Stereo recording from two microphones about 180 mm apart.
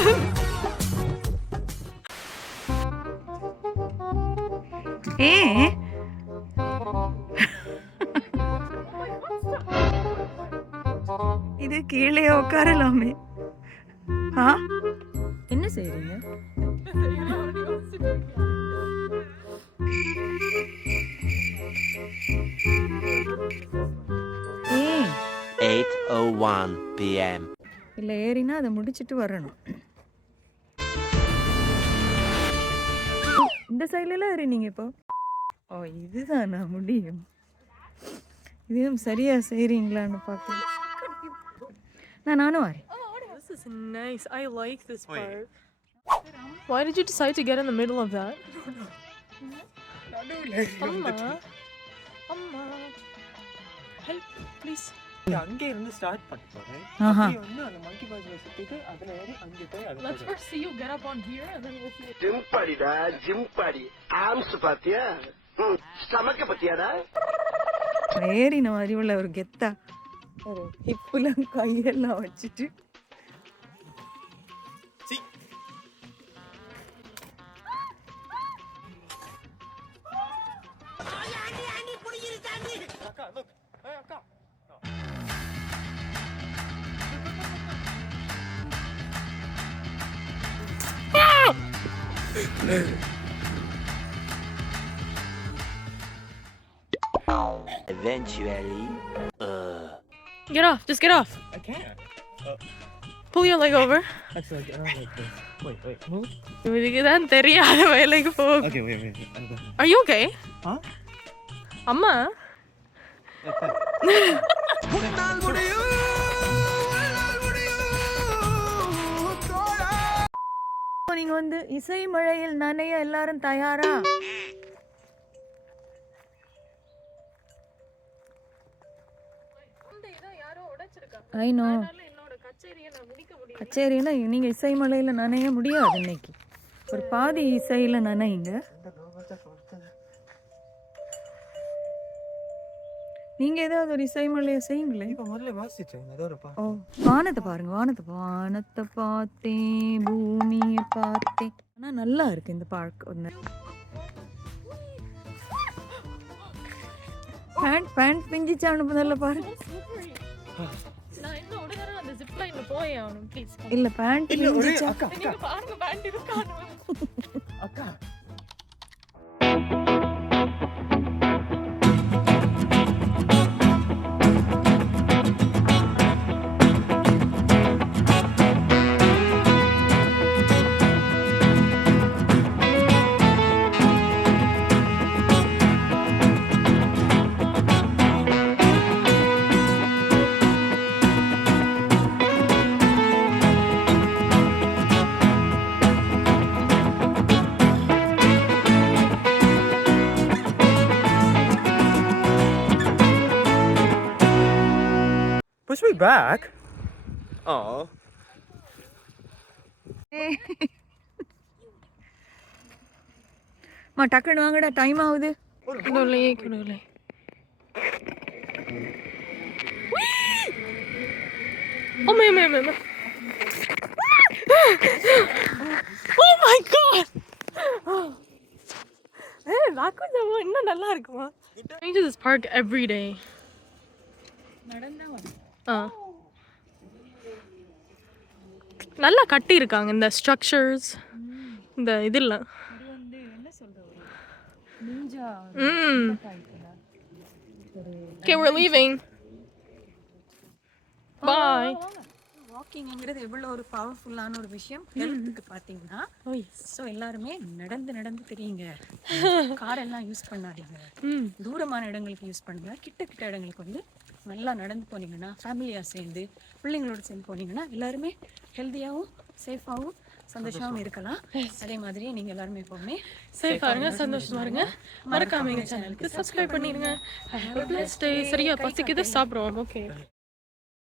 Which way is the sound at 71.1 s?
15° right (ahead or behind).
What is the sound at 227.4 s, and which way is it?
Gasp, 10° right (ahead or behind).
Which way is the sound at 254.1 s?
20° left (ahead or behind).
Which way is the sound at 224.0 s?
15° left (ahead or behind).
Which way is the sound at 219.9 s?
10° right (ahead or behind).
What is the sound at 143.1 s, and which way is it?
Speech, centre (ahead or behind).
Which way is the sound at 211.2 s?
10° right (ahead or behind).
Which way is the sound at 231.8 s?
5° right (ahead or behind).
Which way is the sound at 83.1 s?
10° right (ahead or behind).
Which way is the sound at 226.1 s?
30° left (ahead or behind).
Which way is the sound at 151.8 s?
20° right (ahead or behind).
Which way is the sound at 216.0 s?
40° left (ahead or behind).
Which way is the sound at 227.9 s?
25° right (ahead or behind).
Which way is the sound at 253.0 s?
20° left (ahead or behind).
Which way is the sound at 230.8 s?
10° left (ahead or behind).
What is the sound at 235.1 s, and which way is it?
Speech, centre (ahead or behind).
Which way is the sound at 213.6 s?
5° right (ahead or behind).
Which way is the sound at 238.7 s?
10° right (ahead or behind).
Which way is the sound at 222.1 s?
Centre (ahead or behind).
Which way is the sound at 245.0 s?
5° right (ahead or behind).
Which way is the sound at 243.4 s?
35° left (ahead or behind).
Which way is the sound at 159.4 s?
Centre (ahead or behind).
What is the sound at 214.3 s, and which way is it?
Speech, 25° right (ahead or behind).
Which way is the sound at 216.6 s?
20° left (ahead or behind).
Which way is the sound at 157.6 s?
15° right (ahead or behind).